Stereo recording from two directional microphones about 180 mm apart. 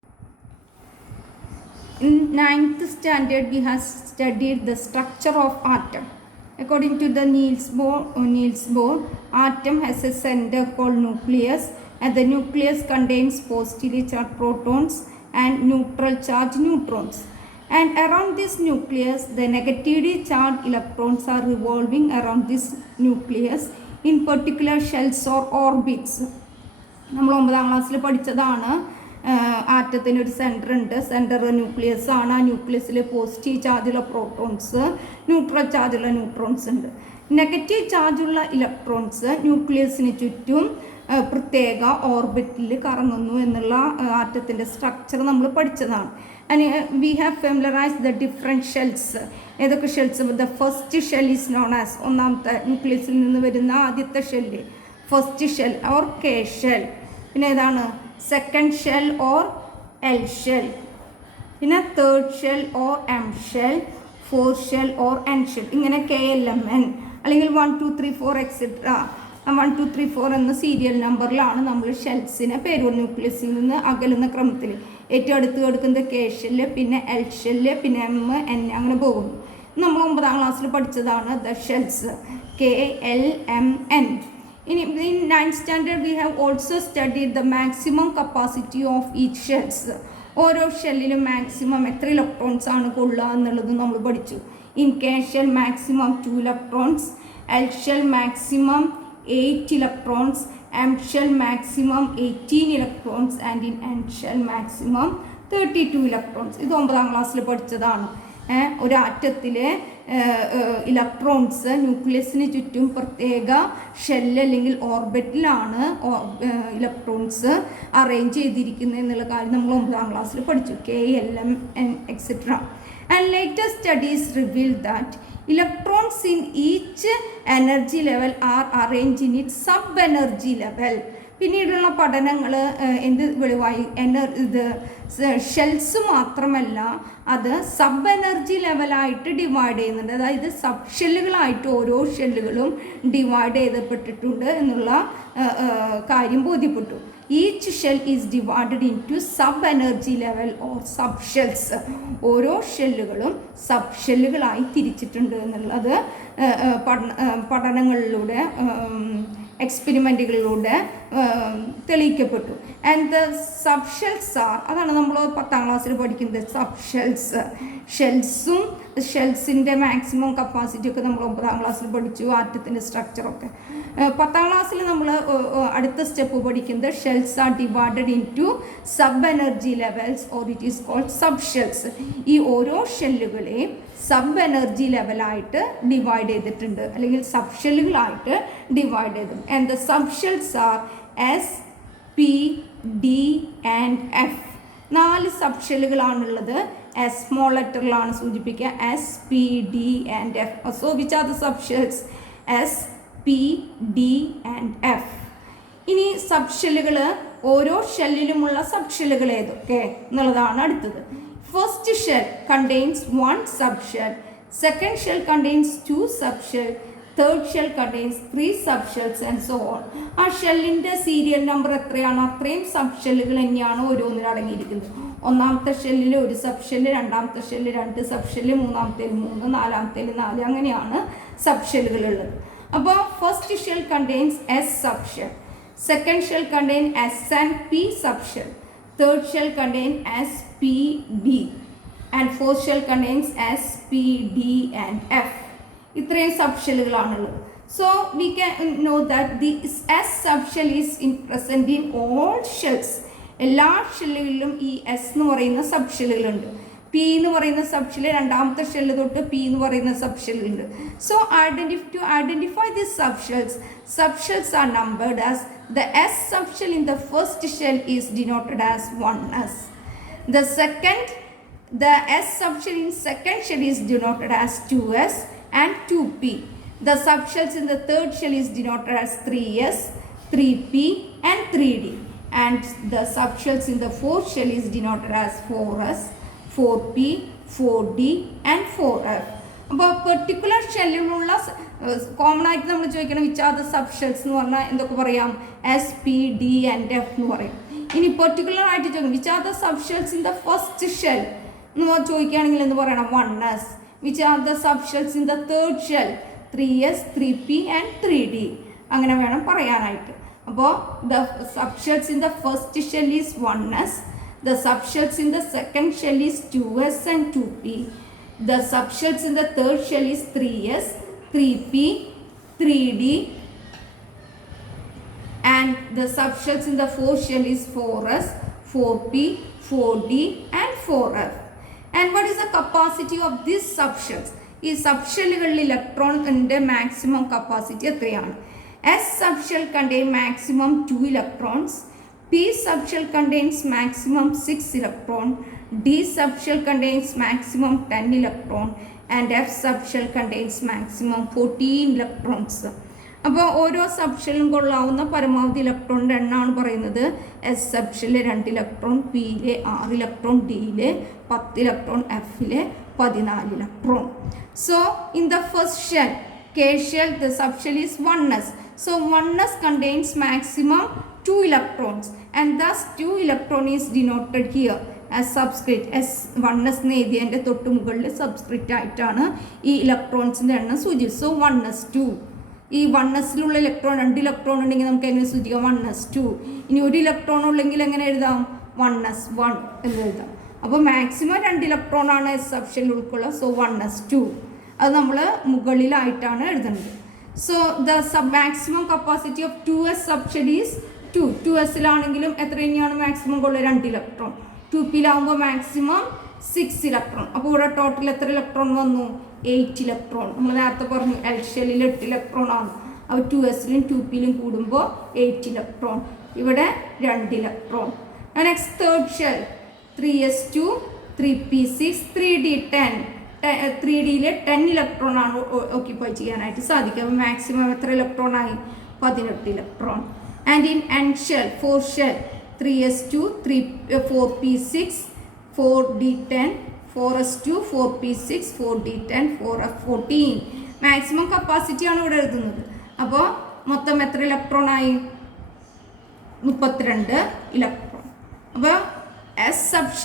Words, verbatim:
In ninth standard, we have studied the structure of atom. According to the Niels Bohr, uh, Niels Bohr, atom has a center called nucleus, and the nucleus contains positively charged protons and neutral charged neutrons. And around this nucleus, the negatively charged electrons are revolving around this nucleus in particular shells or orbits. നമ്മൾ ഒമ്പതാം ക്ലാസ്സിൽ പഠിച്ചതാണ്. ആറ്റത്തിന് ഒരു centre ഉണ്ട്. Centre nucleus ആണ്. ആ ന്യൂക്ലിയസിൽ positive ചാർജുള്ള protons, neutral ചാർജുള്ള ന്യൂട്രോൺസ് ഉണ്ട്. നെഗറ്റീവ് ചാർജുള്ള ഇലക്ട്രോൺസ് ന്യൂക്ലിയസിന് ചുറ്റും പ്രത്യേക ഓർബിറ്റിൽ കറങ്ങുന്നു എന്നുള്ള ആറ്റത്തിൻ്റെ സ്ട്രക്ചർ നമ്മൾ പഠിച്ചതാണ്. And we have ഫെമിലറൈസ്ഡ് the different shells. ഏതൊക്കെ shells? The first shell is known as, ഒന്നാമത്തെ ന്യൂക്ലിയസിൽ നിന്ന് വരുന്ന ആദ്യത്തെ shell first shell or K shell. പിന്നെ ഏതാണ്? Second shell or L shell. പിന്നെ third shell or M shell, fourth shell or N shell. ഇങ്ങനെ K L M N അല്ലെങ്കിൽ one two three four etcetera one two three four എന്ന serial നമ്പറിലാണ് നമ്മൾ ഷെൽസിനെ പേര് ന്യൂക്ലിയസിൽ നിന്ന് അകലുന്ന ക്രമത്തിൽ. ഏറ്റവും അടുത്ത് കിടക്കുന്നത് കെ ഷെല്ല്, പിന്നെ എൽ ഷെല്ല്, പിന്നെ എം, എൻ, അങ്ങനെ പോകുന്നു. നമ്മൾ ഒമ്പതാം ക്ലാസ്സിൽ പഠിച്ചതാണ് the shells K L M N. In, in ninth standard, we have also studied the maximum capacity of each shells. ഓരോ ഷെല്ലിലും മാക്സിമം എത്ര ഇലക്ട്രോൺസ് ആണ് കൊള്ളുക എന്നുള്ളത് നമ്മൾ പഠിച്ചു. In K shell maximum two electrons, L shell maximum eight electrons, M shell maximum eighteen electrons, and in N shell maximum thirty two electrons. ഇത് ഒമ്പതാം ക്ലാസ്സിൽ പഠിച്ചതാണ്. ഒരു ആറ്റത്തിലെ ഇലക്ട്രോൺസ് ന്യൂക്ലിയസിന് ചുറ്റും പ്രത്യേക ഷെല്ല് അല്ലെങ്കിൽ ഓർബിറ്റിലാണ് ഇലക്ട്രോൺസ് അറേഞ്ച് ചെയ്തിരിക്കുന്നത് എന്നുള്ള കാര്യം നമ്മൾ ഒമ്പതാം ക്ലാസ്സിൽ പഠിച്ചു. K L M N etcetera. And latest studies reveal that electrons in each energy level R arrange in it sub energy level. പിന്നീടുള്ള പഠനങ്ങൾ എന്ത് വെളിവായി? എനർ ഇത് ഷെൽസ് മാത്രമല്ല, അത് സബ് എനർജി ലെവലായിട്ട് ഡിവൈഡ് ചെയ്യുന്നുണ്ട്. അതായത് സബ് ഷെല്ലുകളായിട്ട് ഓരോ ഷെല്ലുകളും ഡിവൈഡ് ചെയ്യപ്പെട്ടിട്ടുണ്ട് എന്നുള്ള കാര്യം ബോധ്യപ്പെട്ടു. Each shell is divided in two sub energy level or sub shells. ഓരോ ഷെല്ലുകളും സബ് ഷെല്ലുകളായി തിരിച്ചിട്ടുണ്ട് എന്നുള്ളത് പഠന പഠനങ്ങളിലൂടെ എക്സ്പെരിമെൻറ്റുകളിലൂടെ തെളിയിക്കപ്പെട്ടു. And the sub shells R, അതാണ് നമ്മൾ പത്താം ക്ലാസ്സിൽ പഠിക്കുന്നത്. സബ് ഷെൽസ് ഷെൽസും ഷെൽസിൻ്റെ മാക്സിമം കപ്പാസിറ്റി ഒക്കെ നമ്മൾ ഒമ്പതാം ക്ലാസ്സിൽ പഠിച്ചു. ആറ്റത്തിൻ്റെ സ്ട്രക്ചറൊക്കെ പത്താം ക്ലാസ്സിൽ നമ്മൾ അടുത്ത സ്റ്റെപ്പ് പഠിക്കുന്നത് shells R divided in two sub energy levels or it is called sub shells. ഈ ഓരോ ഷെല്ലുകളെയും സബ് എനർജി ലെവലായിട്ട് ഡിവൈഡ് ചെയ്തിട്ടുണ്ട്, അല്ലെങ്കിൽ സബ് ഷെല്ലുകളായിട്ട് ഡിവൈഡ് ചെയ്തു. And the sub shells R S, P, D and F. നാല് sub ഷെല്ലുകളാണുള്ളത്. S small ലെറ്ററിലാണ് സൂചിപ്പിക്കുക. S, P, D and F. So which are the sub shells? S, P, D and F. ഇനി sub ഷെല്ലുകൾ, ഓരോ ഷെല്ലിലുമുള്ള sub ഷെല്ലുകൾ ഏതൊക്കെ എന്നുള്ളതാണ് അടുത്തത്. First shell contains one sub shell, second shell contains two sub shell, third shell contains three sub shells and so on. ആ ഷെല്ലിൻ്റെ serial number എത്രയാണ് അത്രയും sub ഷെല്ലുകൾ തന്നെയാണ് ഓരോന്നിലും അടങ്ങിയിരിക്കുന്നത്. ഒന്നാമത്തെ ഷെല്ലിൽ ഒരു സബ് ഷെല്ല്, രണ്ടാമത്തെ ഷെല്ല് രണ്ട് സബ് ഷെല്ല്, മൂന്നാമത്തേൽ മൂന്ന്, നാലാമത്തേൽ നാല്, അങ്ങനെയാണ് സബ് ഷെല്ലുകളുള്ളത്. അപ്പോൾ first shell contains S sub shell, second shell contain S and P sub shell, third shell contain S, P, D. and fourth shell contains S, P, D and F. ഇത്രയും sub ഷെല്ലുകളാണുള്ളത്. So we can know that the S subshell is in present in all shells. എല്ലാ ഷെല്ലുകളിലും ഈ S എന്ന് പറയുന്ന sub ഷെല്ലുകളുണ്ട്. P എന്ന് പറയുന്ന sub shell രണ്ടാമത്തെ shell തൊട്ട് P എന്ന് പറയുന്ന sub ഷെല്ലുണ്ട്. So identify to identify these subshells, subshells are numbered as the S subshell in the first shell is denoted as one S. The second, the S subshell in second shell is denoted as two S and two P. The subshells in the third shell is denoted as three S, three P and three D. And the subshells in the fourth shell is denoted as four S, four P, four D and four F. അപ്പോൾ particular ഷെല്ലിലുള്ള common ആയിട്ട് നമ്മൾ ചോദിക്കണം which are the subshells എന്ന് പറഞ്ഞാൽ എന്തൊക്കെ പറയാം? S, P, D and F എന്ന് പറയും. ഇനി പെർട്ടിക്കുലർ ആയിട്ട് ചോദിക്കണം which are the subshells in the first shell എന്ന് ചോദിക്കുകയാണെങ്കിൽ എന്ന് പറയണം one S. Which are the subshells in the third shell three S, three P and three D. അങ്ങനെ വേണം പറയാനായിട്ട്. അപ്പോൾ the subshells in the first shell is one S. The subshells in the second shell is two S and two P. The subshells in the third shell is three S, three P, three D. And the subshells in the fourth shell is four S, four P, four D and four F. And what is the capacity of these subshells? ഈ സബ്ഷെല്ലുകളിൽ ഇലക്ട്രോണിൻ്റെ maximum capacity എത്രയാണ്? S subshell contain maximum two electrons. P subshell contains maximum six electron, D subshell contains maximum ten electron and F subshell contains maximum fourteen electrons. അപ്പോൾ ഓരോ സബ്ഷെല്ലും കൊള്ളാവുന്ന പരമാവധി ഇലക്ട്രോണിൻ്റെ എണ്ണമാണ് പറയുന്നത്. S സബ്ഷെല്ലിൽ രണ്ട് electron, പിയിലെ ആറ് ഇലക്ട്രോൺ, ഡിയിലെ പത്ത് ഇലക്ട്രോൺ, എഫിലെ പതിനാല് electron. So in the first shell K shell the subshell is one S. So one S contains maximum two electrons and thus two electron is denoted here as subscript. S one S നെ എഴുതിയതിൻ്റെ തൊട്ട് മുകളിൽ subscript ആയിട്ടാണ് ഈ ഇലക്ട്രോൺസിൻ്റെ എണ്ണം സൂചിപ്പിച്ചത്. So one S to. ഈ one എസിലുള്ള electron രണ്ട് electron ഉണ്ടെങ്കിൽ നമുക്ക് എങ്ങനെ സൂചിക്കാം? One S to. ഇനി ഒരു ഇലക്ട്രോൺ ഉള്ളെങ്കിൽ എങ്ങനെ എഴുതാം? വൺ എസ് വൺ എന്ന് എഴുതാം. അപ്പോൾ മാക്സിമം രണ്ട് ഇലക്ട്രോൺ ആണ് S subshell ഉൾക്കൊള്ളുക. So one S to അത് നമ്മൾ മുകളിലായിട്ടാണ് എഴുതുന്നത്. So the sub maximum capacity of two S subshell is to. To എസിലാണെങ്കിലും എത്ര തന്നെയാണ് മാക്സിമം കൊള്ളുക? രണ്ട് electron. To പിയിലാവുമ്പോൾ maximum six electron. അപ്പോൾ ഇവിടെ ടോട്ടൽ എത്ര ഇലക്ട്രോൺ വന്നു? Eight electron. നമ്മൾ നേരത്തെ പറഞ്ഞു എൽ ഷെല്ലിൽ എട്ട് ഇലക്ട്രോൺ ആണ്. അപ്പോൾ ടു എസിലും ടു പിയിലും കൂടുമ്പോൾ എയ്റ്റ് ഇലക്ട്രോൺ. ഇവിടെ രണ്ട് electron. Next third shell three S to, three P six, three D ten. Three ഡിയിലെ ten electron ആണ് ഓക്യുപ്പൈ ചെയ്യാനായിട്ട് സാധിക്കുക. അപ്പോൾ മാക്സിമം എത്ര ഇലക്ട്രോൺ ആയി? പതിനെട്ട് electron. And in N shell four shell three S to, three four P six, four D ten, four S to, four P six, four D ten, four F fourteen. Maximum കപ്പാസിറ്റിയാണ് ഇവിടെ എഴുതുന്നത്. അപ്പോൾ മൊത്തം എത്ര electron ആയി? മുപ്പത്തിരണ്ട് electron. അപ്പോൾ S subshell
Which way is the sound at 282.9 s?
40° right (ahead or behind).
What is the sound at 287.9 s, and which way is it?
A woman's voice, 40° right (ahead or behind).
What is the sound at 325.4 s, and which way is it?
A woman's voice, 45° right (ahead or behind).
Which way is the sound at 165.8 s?
50° right (ahead or behind).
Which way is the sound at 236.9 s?
45° right (ahead or behind).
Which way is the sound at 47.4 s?
50° right (ahead or behind).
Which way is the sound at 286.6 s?
15° right (ahead or behind).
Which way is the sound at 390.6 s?
50° right (ahead or behind).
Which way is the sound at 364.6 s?
50° right (ahead or behind).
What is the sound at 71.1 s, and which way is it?
A woman's voice, 45° right (ahead or behind).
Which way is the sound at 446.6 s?
35° right (ahead or behind).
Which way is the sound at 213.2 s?
40° right (ahead or behind).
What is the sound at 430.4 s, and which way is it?
A woman's voice, 45° right (ahead or behind).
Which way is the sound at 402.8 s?
40° right (ahead or behind).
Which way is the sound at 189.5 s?
40° right (ahead or behind).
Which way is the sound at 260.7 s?
45° right (ahead or behind).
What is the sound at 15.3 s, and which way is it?
A woman's voice, 45° right (ahead or behind).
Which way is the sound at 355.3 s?
45° right (ahead or behind).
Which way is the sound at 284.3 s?
40° right (ahead or behind).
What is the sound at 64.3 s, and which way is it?
A woman's voice, 25° right (ahead or behind).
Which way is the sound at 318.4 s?
40° right (ahead or behind).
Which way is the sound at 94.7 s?
40° right (ahead or behind).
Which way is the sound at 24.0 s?
40° right (ahead or behind).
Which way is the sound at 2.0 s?
50° right (ahead or behind).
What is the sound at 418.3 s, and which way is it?
A woman's voice, 45° right (ahead or behind).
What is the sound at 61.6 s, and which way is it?
A woman's voice, 35° right (ahead or behind).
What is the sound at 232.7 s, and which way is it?
A woman's voice, 45° right (ahead or behind).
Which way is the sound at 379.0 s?
50° right (ahead or behind).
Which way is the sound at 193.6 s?
40° right (ahead or behind).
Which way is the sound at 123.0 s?
50° right (ahead or behind).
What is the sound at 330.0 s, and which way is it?
A woman's voice, 45° right (ahead or behind).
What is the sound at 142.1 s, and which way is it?
A woman's voice, 50° right (ahead or behind).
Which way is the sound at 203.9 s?
35° right (ahead or behind).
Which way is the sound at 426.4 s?
45° right (ahead or behind).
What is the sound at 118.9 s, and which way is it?
A woman's voice, 50° right (ahead or behind).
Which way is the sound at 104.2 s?
35° right (ahead or behind).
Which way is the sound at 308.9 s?
40° right (ahead or behind).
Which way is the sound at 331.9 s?
45° right (ahead or behind).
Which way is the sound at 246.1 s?
40° right (ahead or behind).